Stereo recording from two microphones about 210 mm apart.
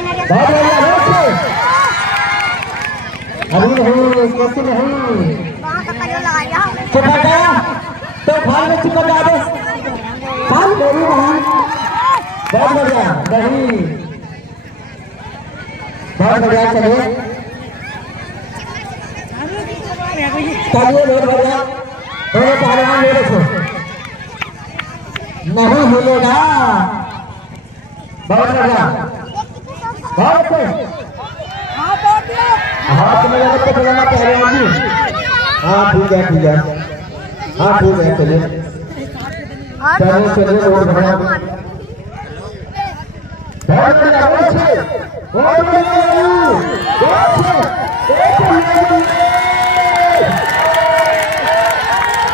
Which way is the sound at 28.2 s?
45° left (ahead or behind).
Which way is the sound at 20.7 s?
30° left (ahead or behind).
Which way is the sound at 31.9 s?
55° right (ahead or behind).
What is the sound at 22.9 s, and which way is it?
Run, 15° left (ahead or behind).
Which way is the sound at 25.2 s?
15° left (ahead or behind).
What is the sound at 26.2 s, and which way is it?
Speech, 20° left (ahead or behind).